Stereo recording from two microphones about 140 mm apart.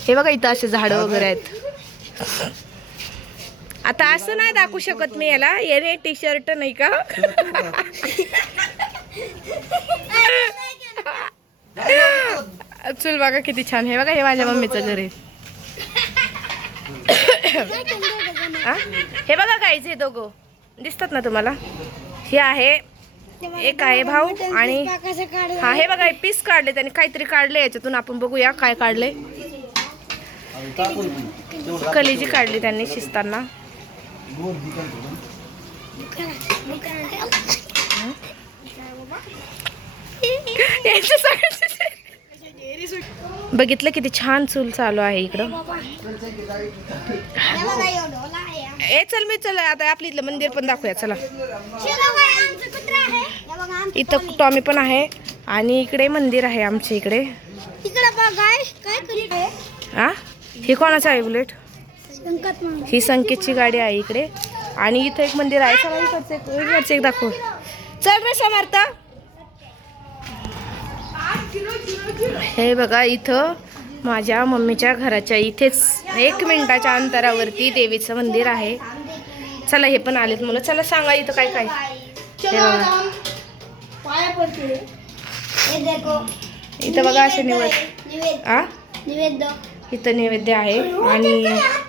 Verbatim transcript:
हे बघा इथं असे झाडं वगैरे आहेत. आता असं नाही दाखवू शकत मी याला, याने टी शर्ट नाही का चल बघा किती छान. हे बघा हे माझ्या मम्मीचं घर आहे. हे बघा गाईज हे दोघं दिसतात ना तुम्हाला. हे आहे एक आहे भाऊ आणि हा हे बघा पीस काढले त्याने, काहीतरी काढले याच्यातून. आपण बघूया काय काढले. कलेजी काढली त्यांनी शिजताना. बघितलं किती छान चूल चालू आहे इकडं. ए चल मी चल आता आपल्या इथलं मंदिर पण दाखवूया चला. इथं टॉमी पण आहे आणि इकडे मंदिर आहे आमच्या इकडे. हा ही कोणाचं आहे बुलेट? ही संकेतची गाडी आहे इकडे. आणि इथं एक मंदिर आहे. चला इकडचं एक इकडचं एक दाखव. चल रे समर्थ. हे बघा इथं माझ्या मम्मीच्या घराच्या इथेच एक मिनिटाच्या अंतरावरती देवीचं मंदिर आहे. चला हे पण आलेत मुलं. चला सांगा इथं काय काय. हे बघा इथं बघा असे निवेद आ इथं नैवेद्य आहे. आणि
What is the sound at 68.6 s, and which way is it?
A woman's voice, 25° left (ahead or behind).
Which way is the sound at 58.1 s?
90° left.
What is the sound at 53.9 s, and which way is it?
A woman's voice, 40° left (ahead or behind).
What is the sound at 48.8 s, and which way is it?
A woman's voice, 25° left (ahead or behind).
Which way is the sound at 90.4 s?
40° left (ahead or behind).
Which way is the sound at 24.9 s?
90° left.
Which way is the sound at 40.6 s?
15° left (ahead or behind).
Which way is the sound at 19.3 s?
10° left (ahead or behind).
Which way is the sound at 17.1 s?
25° left (ahead or behind).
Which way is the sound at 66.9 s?
30° left (ahead or behind).